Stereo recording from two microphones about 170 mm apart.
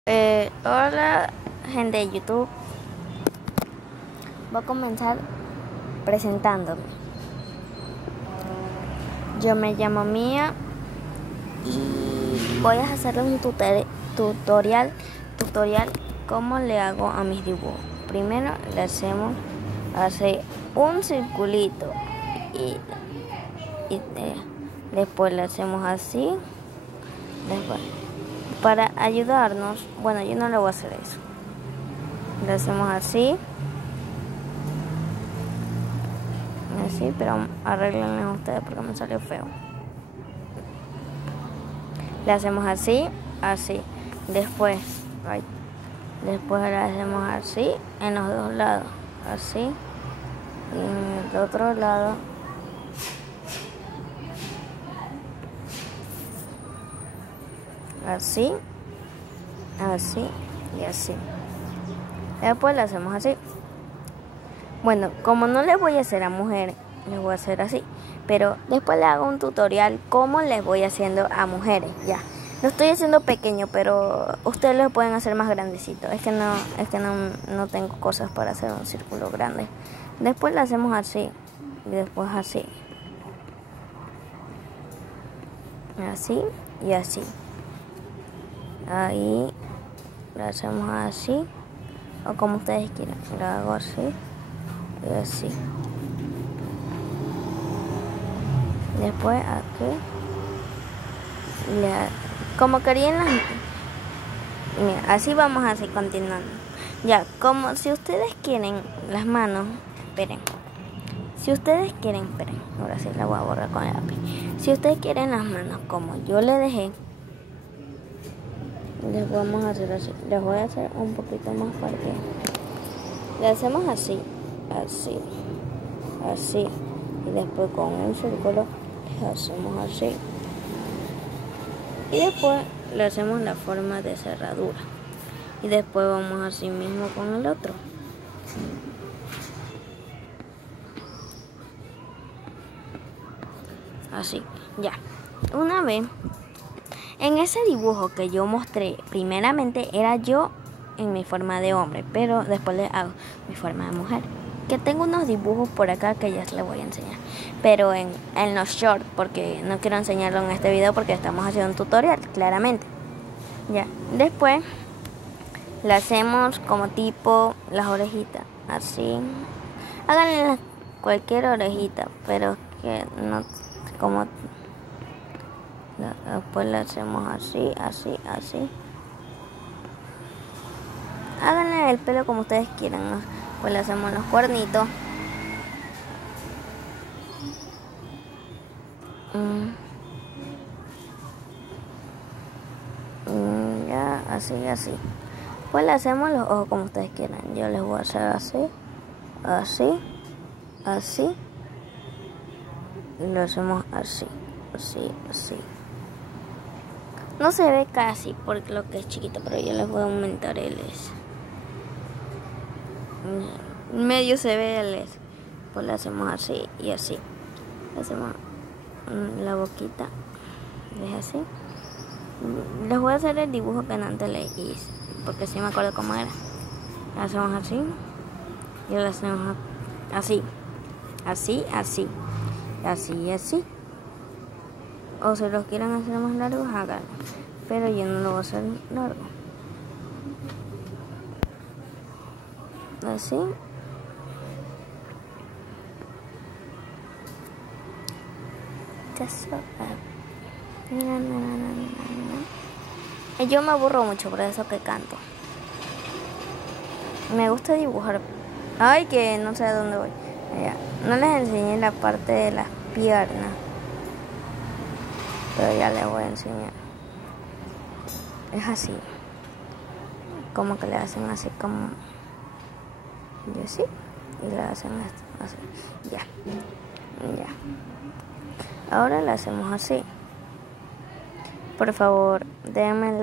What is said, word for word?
Eh, hola gente de YouTube, voy a comenzar presentándome. Yo me llamo Mía y voy a hacerles un tutor tutorial tutorial cómo le hago a mis dibujos. Primero le hacemos hacer un circulito y, y de, después le hacemos así. Después, para ayudarnos, bueno, yo no le voy a hacer eso. Le hacemos así. Así, pero arreglenle a ustedes porque me salió feo. Le hacemos así, así. Después, right. Después le hacemos así en los dos lados. Así. Y en el otro lado. Así, así y así. Después le hacemos así. Bueno, como no les voy a hacer a mujeres, les voy a hacer así. Pero después les hago un tutorial cómo les voy haciendo a mujeres. Ya, lo estoy haciendo pequeño, pero ustedes lo pueden hacer más grandecito. Es que no, es que no, no tengo cosas para hacer un círculo grande. Después le hacemos así y después así. Así y así. Ahí lo hacemos así o como ustedes quieran. Lo hago así y así. Después aquí le, como querían las, mira, así vamos así continuando. Ya, como si ustedes quieren las manos, esperen. Si ustedes quieren, esperen, ahora sí la voy a borrar con el lápiz. Si ustedes quieren las manos como yo le dejé, les vamos a hacer así. Les voy a hacer un poquito más para que le hacemos así, así, así, y después con un círculo le hacemos así y después le hacemos la forma de cerradura y después vamos así mismo con el otro. Así, ya. Una vez en ese dibujo que yo mostré, primeramente era yo en mi forma de hombre, pero después le hago mi forma de mujer. Que tengo unos dibujos por acá que ya les voy a enseñar, pero en, en los shorts, porque no quiero enseñarlo en este video porque estamos haciendo un tutorial, claramente. Ya, después le hacemos como tipo las orejitas, así. Háganle cualquier orejita, pero que no como... Después le hacemos así, así, así. Háganle el pelo como ustedes quieran, ¿no? Pues le hacemos los cuernitos. Mm. Mm, ya, así, así. Pues le hacemos los ojos como ustedes quieran. Yo les voy a hacer así, así, así. Y lo hacemos así, así, así. No se ve casi porque lo que es chiquito, pero yo les voy a aumentar el S. Medio se ve el S. Pues le hacemos así y así. Le hacemos la boquita. ¿Ves así? Les voy a hacer el dibujo que antes le hice, porque sí me acuerdo cómo era. Le hacemos así. Y le hacemos así. Así, así. Así y así. O si los quieren hacer más largos, háganlo. Pero yo no lo voy a hacer largo. Así. Yo me aburro mucho, por eso que canto. Me gusta dibujar. Ay, que no sé a dónde voy. Allá. No les enseñé la parte de las piernas, pero ya les voy a enseñar. Es así, como que le hacen así como y así, y le hacen esto, así. Ya, ya. Ahora le hacemos así. Por favor, déjenme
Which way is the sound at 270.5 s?
10° right (ahead or behind).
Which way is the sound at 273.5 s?
15° right (ahead or behind).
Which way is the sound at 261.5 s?
10° right (ahead or behind).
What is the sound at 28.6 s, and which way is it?
Speech, 10° right (ahead or behind).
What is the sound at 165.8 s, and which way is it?
A woman's voice, 10° right (ahead or behind).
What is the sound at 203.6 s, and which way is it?
Speech, 10° right (ahead or behind).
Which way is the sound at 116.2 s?
20° right (ahead or behind).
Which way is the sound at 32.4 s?
10° right (ahead or behind).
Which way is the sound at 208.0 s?
Centre (ahead or behind).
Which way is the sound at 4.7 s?
20° left (ahead or behind).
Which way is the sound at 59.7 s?
15° right (ahead or behind).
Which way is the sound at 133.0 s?
5° right (ahead or behind).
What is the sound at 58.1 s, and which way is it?
A woman's voice, 15° right (ahead or behind).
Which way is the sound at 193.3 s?
5° right (ahead or behind).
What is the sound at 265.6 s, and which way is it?
A woman's voice, 15° right (ahead or behind).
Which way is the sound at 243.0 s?
25° right (ahead or behind).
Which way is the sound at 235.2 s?
20° right (ahead or behind).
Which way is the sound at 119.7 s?
10° right (ahead or behind).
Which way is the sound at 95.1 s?
10° right (ahead or behind).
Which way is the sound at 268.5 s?
15° right (ahead or behind).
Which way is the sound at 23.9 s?
5° right (ahead or behind).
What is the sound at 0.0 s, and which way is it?
Speech, centre (ahead or behind).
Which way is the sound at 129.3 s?
25° left (ahead or behind).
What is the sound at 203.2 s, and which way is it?
Speech, 20° right (ahead or behind).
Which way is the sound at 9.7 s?
5° left (ahead or behind).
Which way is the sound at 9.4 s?
20° left (ahead or behind).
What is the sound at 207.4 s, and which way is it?
Speech, 15° right (ahead or behind).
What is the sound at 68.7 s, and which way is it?
Speech, 25° right (ahead or behind).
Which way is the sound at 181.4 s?
15° right (ahead or behind).